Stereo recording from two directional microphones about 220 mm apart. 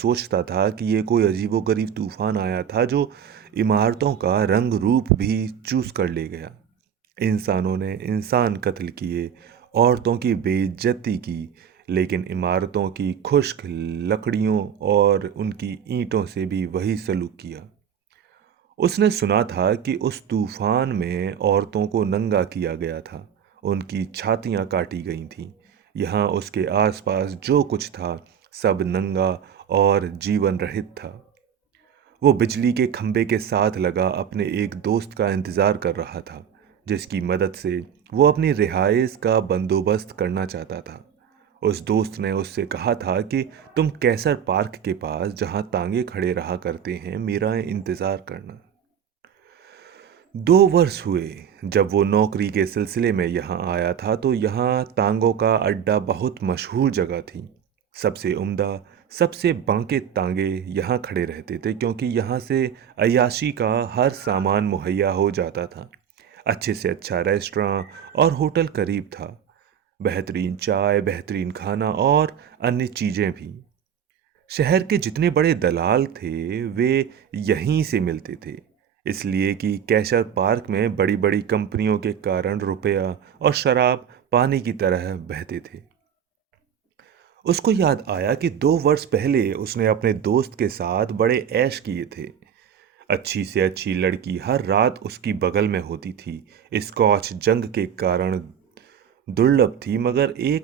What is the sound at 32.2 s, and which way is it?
Speech, 50° right (ahead or behind).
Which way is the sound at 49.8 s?
45° right (ahead or behind).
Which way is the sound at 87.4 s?
50° right (ahead or behind).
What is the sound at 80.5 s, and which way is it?
Speech, 45° right (ahead or behind).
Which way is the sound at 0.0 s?
45° right (ahead or behind).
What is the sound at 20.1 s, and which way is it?
Speech, 50° right (ahead or behind).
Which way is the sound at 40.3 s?
45° right (ahead or behind).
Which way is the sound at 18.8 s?
50° right (ahead or behind).